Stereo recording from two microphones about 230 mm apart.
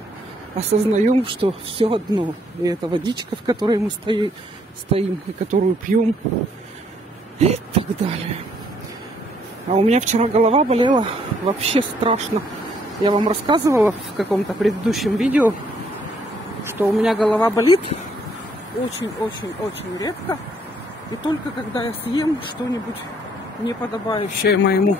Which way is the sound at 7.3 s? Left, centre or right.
Right.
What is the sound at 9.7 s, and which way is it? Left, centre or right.
Speech, right.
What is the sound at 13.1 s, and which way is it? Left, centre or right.
Speech, centre.